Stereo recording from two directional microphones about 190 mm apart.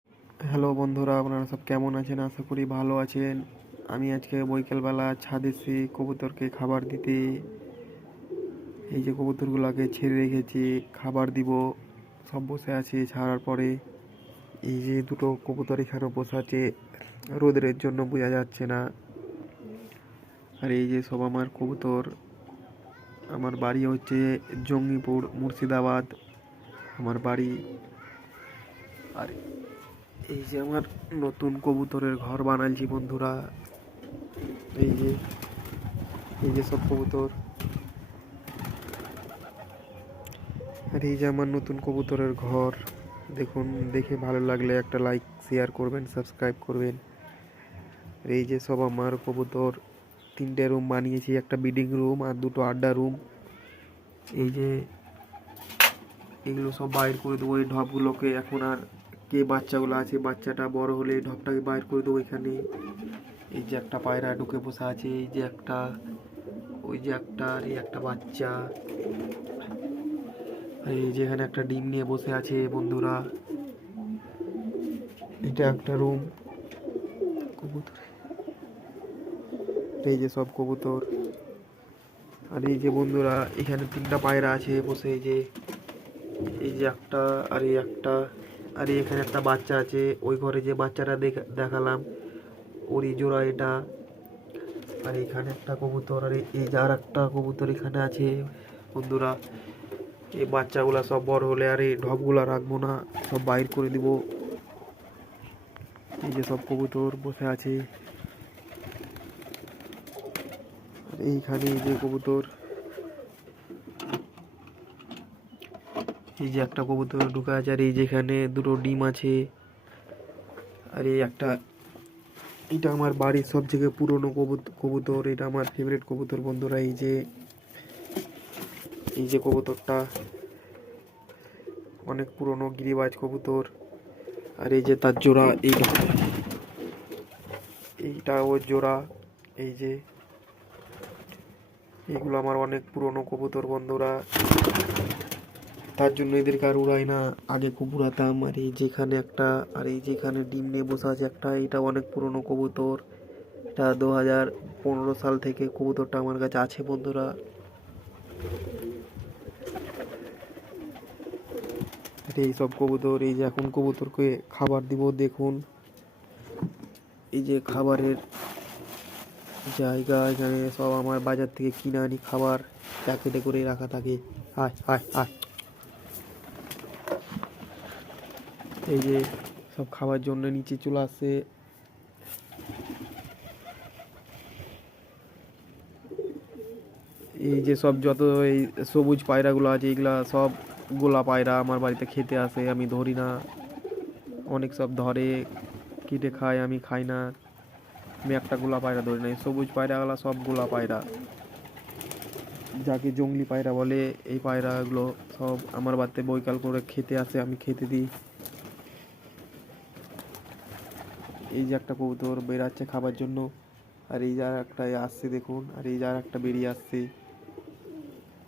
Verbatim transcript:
Hello বন্ধুরা, আপনারা সব কেমন আছেন? আশা করি ভালো আছেন। আমি আজকে বৈকালবেলা ছাদে এসে কবুতরকে খাবার দিতে এই যে কবুতরগুলোকে ছেড়ে রেখেছি, খাবার দিব। সব বসে আছে। ছাড়ার পরে এই যে দুটো কবুতর এখানে বসে আছে, রোদের জন্য বোঝা যাচ্ছে না। আর এই যে সব আমার কবুতর। আমার বাড়ি হচ্ছে জঙ্গিপুর, মুর্শিদাবাদ আমার বাড়ি। আর এই যে আমার নতুন কবুতরের ঘর বানাইছি বন্ধুরা। এই যে এই যে সব কবুতর। আর এই যে আমার নতুন কবুতরের ঘর দেখুন। দেখে ভালো লাগলে একটা লাইক শেয়ার করবেন, সাবস্ক্রাইব করবেন। আর এই যে সব আমার কবুতর। তিনটে রুম বানিয়েছি, একটা ব্রিডিং রুম আর দুটো আড্ডা রুম। এই যে এগুলো সব বাইর করে দেবো। এই ঢপগুলোকে এখন আর কে বাচ্চাগুলো আছে, বাচ্চাটা বড় হলে ঢপটাকে বাইর করে দেবো এখানে। এই যে একটা পায়রা ঢুকে বসে আছে, এই যে একটা, ওই যে একটা, এই একটা বাচ্চা। এই যে এখানে একটা ডিম নিয়ে বসে আছে বন্ধুরা। এটা একটা রুম কবুতর। এই যে সব কবুতর। আর এই যে বন্ধুরা এখানে তিনটা পায়রা আছে বসে। এই যে এই যে একটা, আর এই একটা, আর এখানে একটা বাচ্চা আছে। ওই ঘরে যে বাচ্চাটা দেখালাম ওরই জোড়া এটা। আর এখানে একটা কবুতর, আর এই যে আর একটা কবুতর এখানে আছে বন্ধুরা। এই বাচ্চাগুলা সব বড় হলে আর এই ঢপগুলা রাখবো না, সব বাইর করে দিব। এই যে সব কবুতর বসে আছে। আর এইখানে এই যে কবুতর, এই যে একটা কবুতর ঢুকে আছে। আর এই যেখানে দুটো ডিম আছে। আর এই একটা, এটা আমার বাড়ির সব থেকে পুরনো কবুতর। এটা আমার ফেভারিট কবুতর বন্ধুরা। এই যে এই যে কবুতরটা অনেক পুরনো গিরিবাজ কবুতর। আর এই যে তার জোড়া, এই এইটা ওর জোড়া। এই যে এগুলো আমার অনেক পুরনো কবুতর বন্ধুরা, তার জন্য এদেরকে আর উড়াই না, আগে খুব উড়াতাম। আর এই যেখানে একটা, আর এই যেখানে ডিম নিয়ে বসে আছে একটা, এটা অনেক পুরনো কবুতর। এটা দু হাজার পনেরো সাল থেকে কবুতরটা আমার কাছে আছে বন্ধুরা। এই সব কবুতর। এই যে এখন কবুতরকে খাবার দিব দেখুন। এই যে খাবারের জায়গা, এখানে সব আমার বাজার থেকে কিনে আনি খাবার, প্যাকেটে করে রাখা থাকে। আয় আয় আয়। এই যে সব খাবার জন্য নিচে চলে আসে। এই যে সব যত এই সবুজ পায়রাগুলো আছে, এগুলা সব গোলা পায়রা আমার বাড়িতে খেতে আসে। আমি ধরি না, অনেক সব ধরে কেটে খায়, আমি খাই না। আমি একটা গোলা পায়রা ধরি না। এই সবুজ পায়রাগুলো সব গোলা পায়রা, যাকে জঙ্গলি পায়রা বলে। এই পায়রাগুলো সব আমার বাড়িতে বৈকাল করে খেতে আসে, আমি খেতে দিই। এই যে একটা কবুতর বেরাচ্ছে খাবার জন্য। আর এই যার একটা আসছে দেখুন। আর এই যার একটা বেরিয়ে আসছে।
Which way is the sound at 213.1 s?
30° left (ahead or behind).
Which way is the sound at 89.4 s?
10° right (ahead or behind).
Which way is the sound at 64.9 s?
Centre (ahead or behind).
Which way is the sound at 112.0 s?
5° left (ahead or behind).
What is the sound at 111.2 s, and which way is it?
Speech, 20° left (ahead or behind).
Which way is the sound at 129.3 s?
20° left (ahead or behind).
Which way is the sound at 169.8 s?
25° left (ahead or behind).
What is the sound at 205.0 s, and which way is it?
Speech, 15° left (ahead or behind).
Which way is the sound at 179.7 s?
10° left (ahead or behind).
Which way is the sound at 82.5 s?
10° left (ahead or behind).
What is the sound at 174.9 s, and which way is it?
Speech, 15° left (ahead or behind).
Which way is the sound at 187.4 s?
5° left (ahead or behind).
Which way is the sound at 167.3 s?
20° left (ahead or behind).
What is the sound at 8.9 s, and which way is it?
Speech, 10° left (ahead or behind).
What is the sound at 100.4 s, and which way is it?
A man's voice, 5° left (ahead or behind).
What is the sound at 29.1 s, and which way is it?
Speech, 15° left (ahead or behind).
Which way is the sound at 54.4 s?
10° left (ahead or behind).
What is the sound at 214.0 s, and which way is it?
Speech, 15° left (ahead or behind).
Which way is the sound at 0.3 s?
10° left (ahead or behind).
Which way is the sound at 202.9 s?
15° right (ahead or behind).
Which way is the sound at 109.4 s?
65° left (ahead or behind).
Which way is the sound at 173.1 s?
25° left (ahead or behind).